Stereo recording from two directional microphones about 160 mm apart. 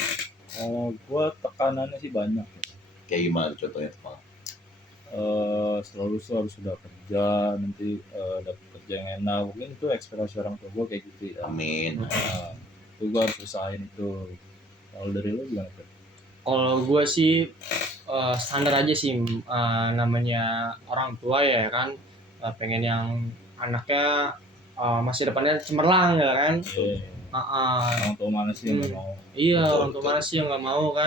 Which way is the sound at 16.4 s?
35° right (ahead or behind).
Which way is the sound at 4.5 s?
20° left (ahead or behind).